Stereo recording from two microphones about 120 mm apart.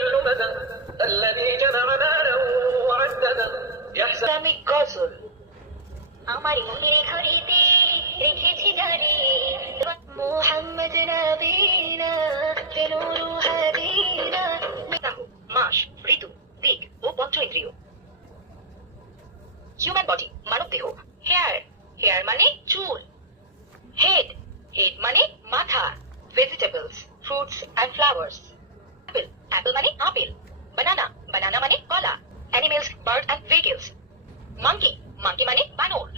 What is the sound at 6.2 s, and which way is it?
Music, 25° right (ahead or behind).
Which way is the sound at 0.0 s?
35° right (ahead or behind).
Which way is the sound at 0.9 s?
25° right (ahead or behind).